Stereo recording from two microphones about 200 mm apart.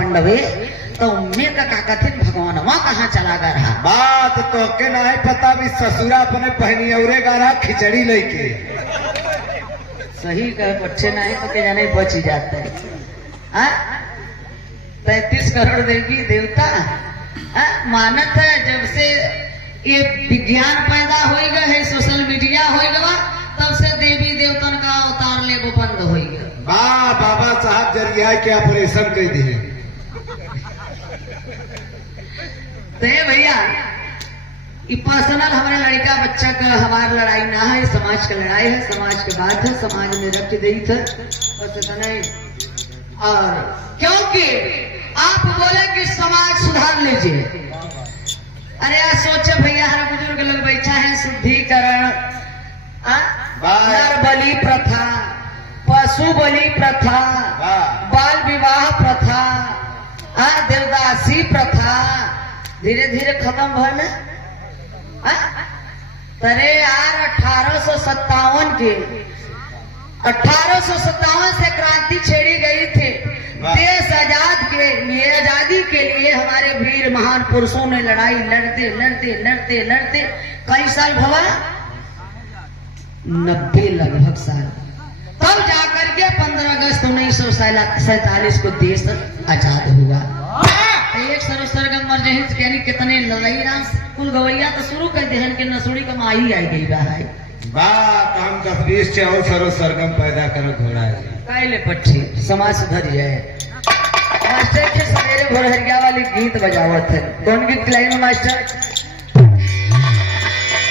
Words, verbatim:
पांडवे तो मेरे का कथिन भगवान वहाँ कहाँ चला गया रहा? बात तो के ना है पता भी ससुरा अपने पहनी औरे गा रहा खिचड़ी लेके। सही कहे बच्चे ना है तो के जाने बच ही जाते हैं। पैंतीस करोड़ देवी देवता आ, मानत है जब से ये विज्ञान पैदा हो गया है, सोशल मीडिया हो गया, तब से देवी देवतन का अवतार ले वो बंद हो गया। वाह बाबा साहब जरिया के ऑपरेशन कर दिए ते भैया। पर्सनल हमारे लड़का बच्चा का हमारी लड़ाई ना है, समाज का लड़ाई है, समाज के बात है, समाज में रख दी थे नहीं। और क्योंकि आप बोले कि समाज सुधार लीजिए, अरे यार सोचे भैया हर बुजुर्ग लोग बैठा है शुद्धिकरण, नर बलि प्रथा, पशु बलि प्रथा, बाल विवाह प्रथा, देवदासी प्रथा धीरे धीरे खत्म भले। अरे यार अठारह सौ सत्तावन के अठारह सौ सत्तावन से क्रांति छेड़ी गई थी। देश आजाद के लिए, आजादी के लिए हमारे वीर महान पुरुषों ने लड़ाई लड़ते लड़ते लड़ते लड़ते कई साल भवा नब्बे लगभग साल, तब जाकर के पंद्रह अगस्त उन्नीस सौ सैतालीस को देश आजाद हुआ। एक सरसरगम मर जहिंस यानी कितने लड़ाई राम कुल गवैया तो शुरू कर देहन के नसुड़ी का माही आई गई रहा है। बात हम का बीस चाहो सरो सरगम पैदा करो घोड़ा कायले पट्टी समाज सुधर जाए। मास्टर के सवेरे भोरहरिया वाली गीत बजावत है, कौन गीत लाइन मास्टर?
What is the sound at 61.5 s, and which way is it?
A man's voice, 60° left (ahead or behind).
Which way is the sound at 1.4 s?
60° left (ahead or behind).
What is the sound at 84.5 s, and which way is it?
A man's voice, 65° left (ahead or behind).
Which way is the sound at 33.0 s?
60° left (ahead or behind).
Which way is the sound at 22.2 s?
60° left (ahead or behind).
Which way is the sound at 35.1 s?
60° left (ahead or behind).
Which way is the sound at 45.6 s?
60° left (ahead or behind).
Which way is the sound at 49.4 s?
60° left (ahead or behind).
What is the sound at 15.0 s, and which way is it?
A man's voice, 55° left (ahead or behind).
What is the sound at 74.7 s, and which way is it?
A man's voice, 60° left (ahead or behind).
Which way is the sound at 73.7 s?
60° left (ahead or behind).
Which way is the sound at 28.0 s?
60° left (ahead or behind).